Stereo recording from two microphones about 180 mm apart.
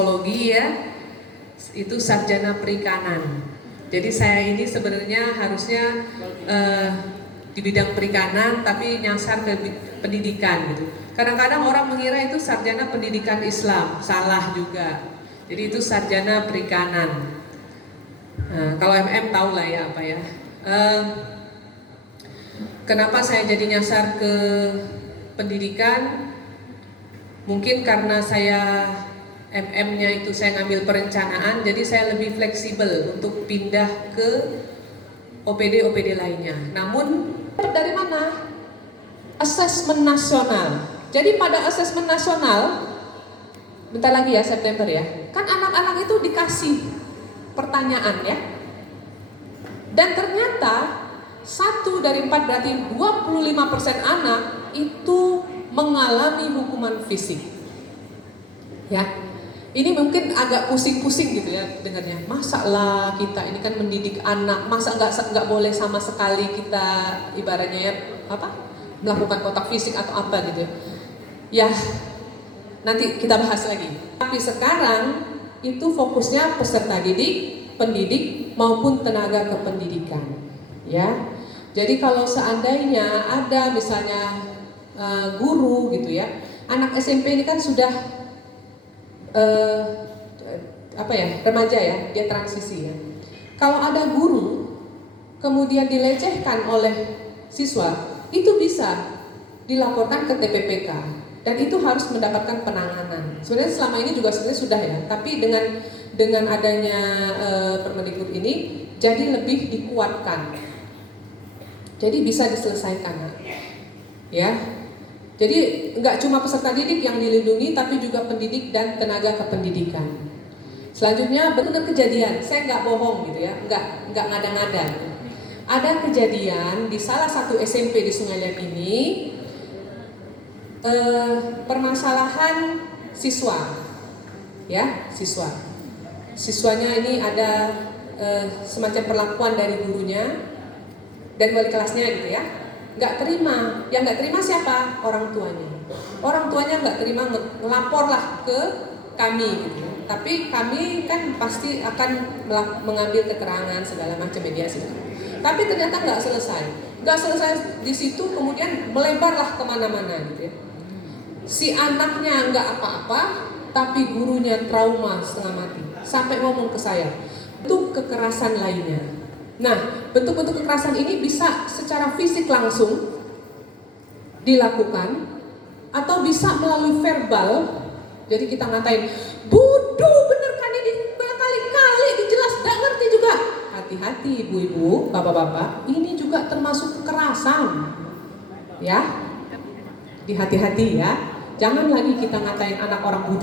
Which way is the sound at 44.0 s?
25° left (ahead or behind).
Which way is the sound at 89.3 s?
30° left (ahead or behind).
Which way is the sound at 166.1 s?
30° left (ahead or behind).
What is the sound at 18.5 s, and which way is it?
A woman's voice, 70° left (ahead or behind).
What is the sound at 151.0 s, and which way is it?
A woman's voice, 30° left (ahead or behind).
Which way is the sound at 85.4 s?
30° left (ahead or behind).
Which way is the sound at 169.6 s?
30° left (ahead or behind).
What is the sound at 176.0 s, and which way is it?
A woman's voice, 30° left (ahead or behind).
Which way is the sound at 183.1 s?
30° left (ahead or behind).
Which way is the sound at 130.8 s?
30° left (ahead or behind).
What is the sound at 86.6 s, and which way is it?
A woman's voice, 30° left (ahead or behind).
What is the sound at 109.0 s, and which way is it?
A woman's voice, 30° left (ahead or behind).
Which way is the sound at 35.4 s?
70° left (ahead or behind).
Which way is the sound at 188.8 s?
30° left (ahead or behind).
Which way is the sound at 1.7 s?
70° left (ahead or behind).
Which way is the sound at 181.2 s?
30° left (ahead or behind).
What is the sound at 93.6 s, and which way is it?
A woman's voice, 30° left (ahead or behind).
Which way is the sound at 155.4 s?
30° left (ahead or behind).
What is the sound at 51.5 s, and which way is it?
A woman's voice, 25° left (ahead or behind).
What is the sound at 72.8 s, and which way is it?
A woman's voice, 25° left (ahead or behind).